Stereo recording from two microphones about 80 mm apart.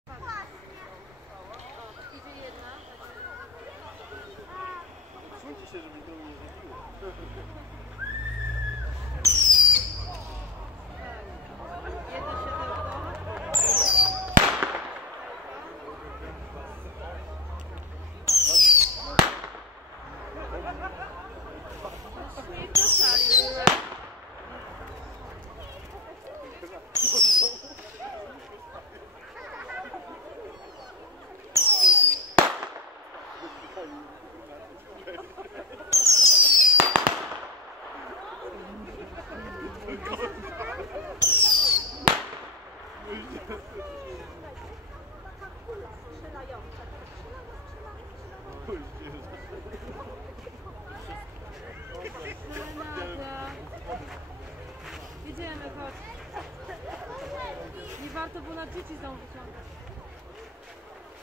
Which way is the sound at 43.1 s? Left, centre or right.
Right.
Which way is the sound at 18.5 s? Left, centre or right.
Centre.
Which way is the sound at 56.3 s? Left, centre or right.
Centre.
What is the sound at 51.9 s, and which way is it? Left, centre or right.
Hubbub, right.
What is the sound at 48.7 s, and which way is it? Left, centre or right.
Speech, right.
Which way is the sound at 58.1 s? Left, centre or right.
Right.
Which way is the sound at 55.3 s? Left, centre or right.
Right.